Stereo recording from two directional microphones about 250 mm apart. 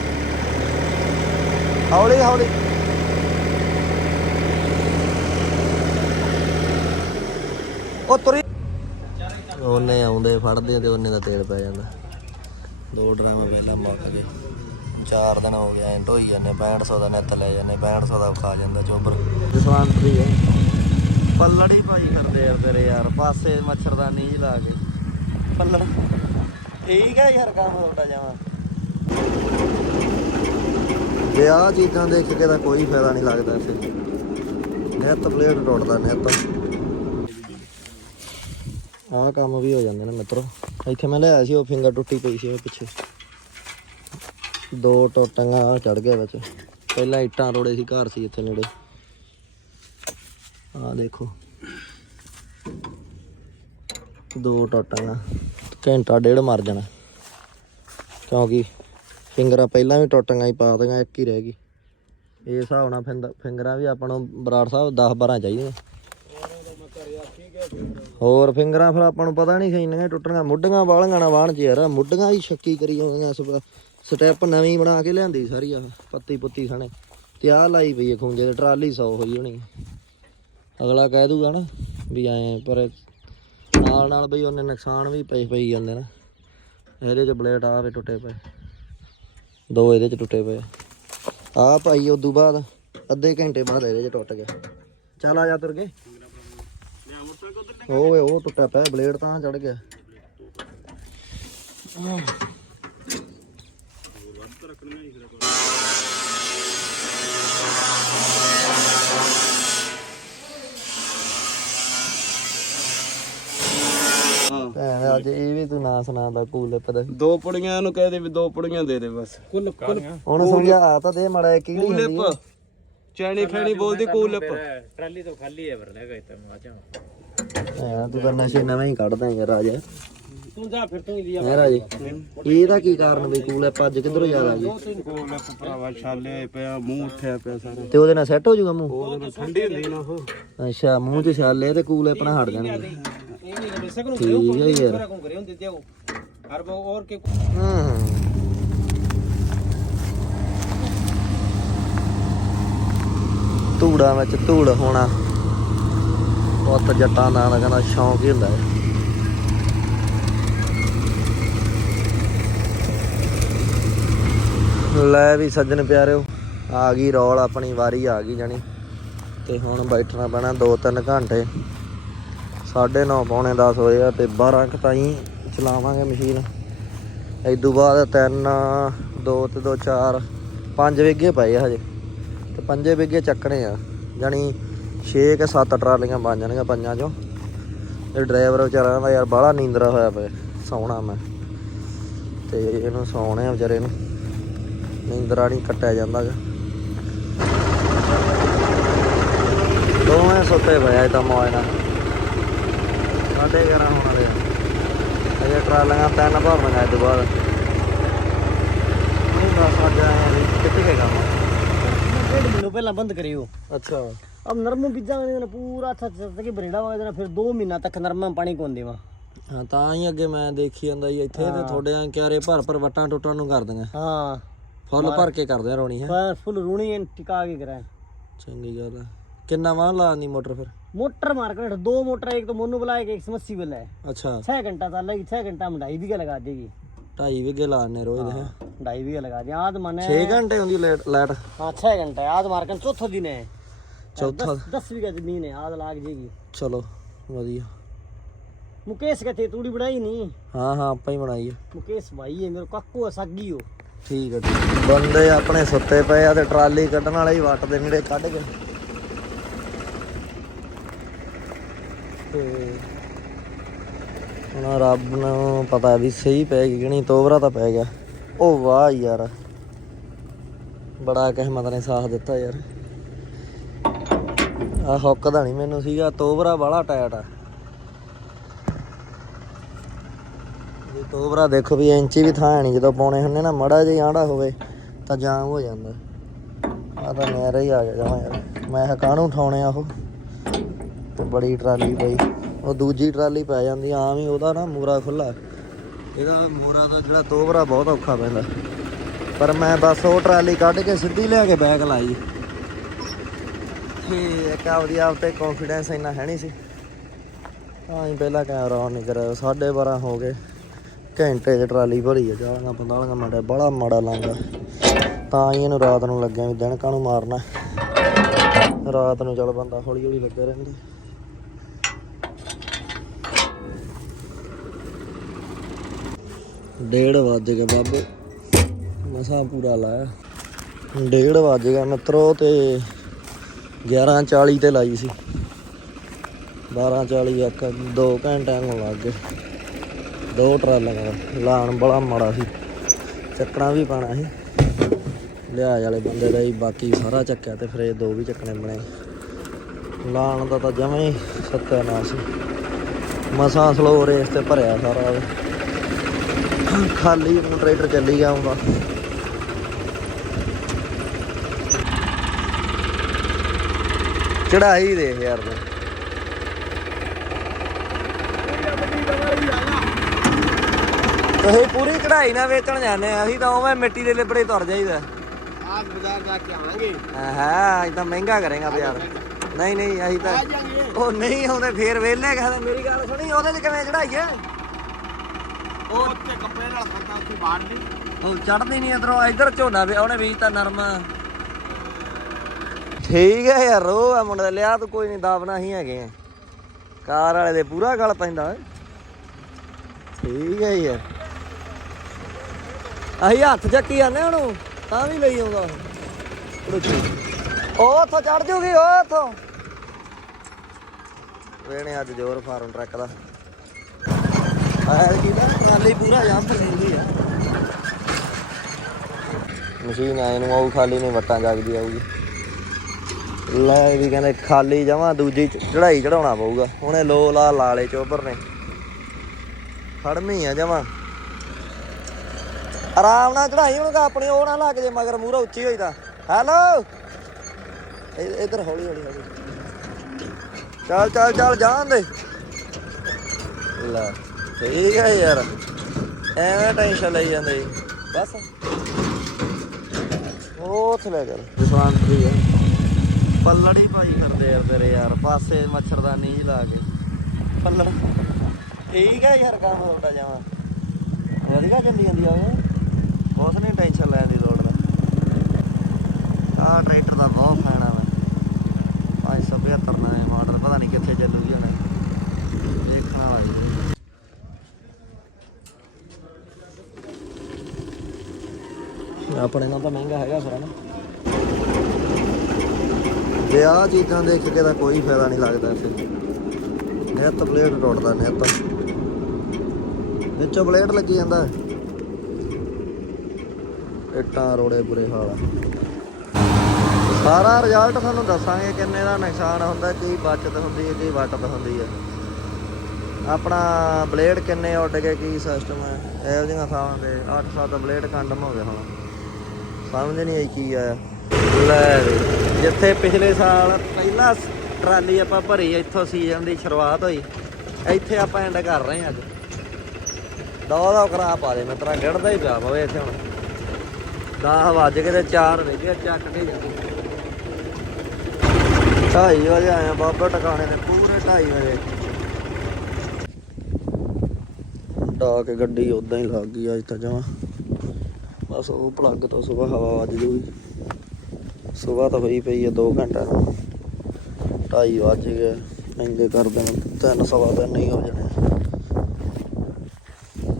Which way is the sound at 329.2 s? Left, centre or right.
Right.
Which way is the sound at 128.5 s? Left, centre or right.
Centre.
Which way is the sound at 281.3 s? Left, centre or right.
Centre.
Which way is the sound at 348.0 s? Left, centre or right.
Centre.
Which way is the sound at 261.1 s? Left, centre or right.
Right.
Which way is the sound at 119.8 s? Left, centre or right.
Centre.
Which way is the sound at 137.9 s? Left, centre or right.
Centre.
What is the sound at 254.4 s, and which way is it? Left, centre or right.
Speech, centre.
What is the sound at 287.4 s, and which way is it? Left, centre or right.
Speech, centre.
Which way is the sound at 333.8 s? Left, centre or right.
Right.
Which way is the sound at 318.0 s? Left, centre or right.
Centre.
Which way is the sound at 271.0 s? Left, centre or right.
Centre.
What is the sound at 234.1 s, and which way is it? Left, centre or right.
A man's voice, right.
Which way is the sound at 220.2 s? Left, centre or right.
Right.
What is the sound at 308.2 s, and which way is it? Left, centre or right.
Speech, centre.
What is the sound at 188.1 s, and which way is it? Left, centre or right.
Speech, centre.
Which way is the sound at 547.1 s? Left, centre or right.
Centre.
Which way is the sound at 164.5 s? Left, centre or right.
Centre.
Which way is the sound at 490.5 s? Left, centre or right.
Left.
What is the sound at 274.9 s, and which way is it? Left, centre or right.
Speech, right.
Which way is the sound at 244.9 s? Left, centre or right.
Centre.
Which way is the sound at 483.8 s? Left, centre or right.
Centre.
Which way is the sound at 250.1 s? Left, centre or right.
Centre.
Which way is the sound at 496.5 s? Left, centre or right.
Centre.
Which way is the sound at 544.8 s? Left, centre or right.
Centre.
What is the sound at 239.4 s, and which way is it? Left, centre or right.
Speech, centre.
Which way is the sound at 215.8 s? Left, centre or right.
Centre.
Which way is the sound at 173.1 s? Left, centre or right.
Centre.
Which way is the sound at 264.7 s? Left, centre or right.
Centre.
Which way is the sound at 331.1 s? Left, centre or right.
Right.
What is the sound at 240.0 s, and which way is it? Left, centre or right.
Speech, right.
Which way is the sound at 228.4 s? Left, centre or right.
Right.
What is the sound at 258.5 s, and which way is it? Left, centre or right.
Vehicle, left.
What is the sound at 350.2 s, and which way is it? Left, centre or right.
Speech, centre.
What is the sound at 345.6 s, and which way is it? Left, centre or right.
Speech, centre.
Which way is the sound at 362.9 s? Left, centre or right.
Centre.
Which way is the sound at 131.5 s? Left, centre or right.
Right.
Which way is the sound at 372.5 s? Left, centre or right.
Centre.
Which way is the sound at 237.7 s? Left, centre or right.
Right.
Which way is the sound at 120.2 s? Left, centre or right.
Left.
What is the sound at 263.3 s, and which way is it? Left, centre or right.
Vehicle, right.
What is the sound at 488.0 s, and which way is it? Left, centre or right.
Speech, centre.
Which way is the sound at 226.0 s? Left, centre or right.
Centre.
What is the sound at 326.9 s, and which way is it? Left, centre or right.
Cutlery, right.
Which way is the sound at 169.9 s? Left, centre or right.
Centre.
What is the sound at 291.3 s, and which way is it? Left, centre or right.
Speech, centre.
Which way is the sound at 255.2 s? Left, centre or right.
Centre.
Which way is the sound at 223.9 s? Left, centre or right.
Centre.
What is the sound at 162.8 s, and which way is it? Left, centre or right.
Vehicle, right.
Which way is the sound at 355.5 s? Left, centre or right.
Centre.